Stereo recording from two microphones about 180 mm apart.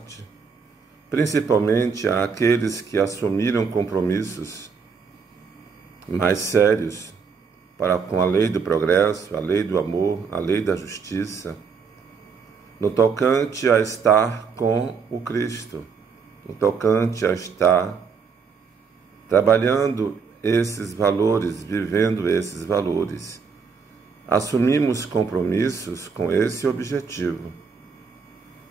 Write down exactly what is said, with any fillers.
principalmente àqueles que assumiram compromissos mais sérios para com a lei do progresso, a lei do amor, a lei da justiça, no tocante a estar com o Cristo, no tocante a estar trabalhando esses valores, vivendo esses valores. Assumimos compromissos com esse objetivo.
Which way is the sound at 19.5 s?
15° left (ahead or behind).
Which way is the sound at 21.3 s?
15° left (ahead or behind).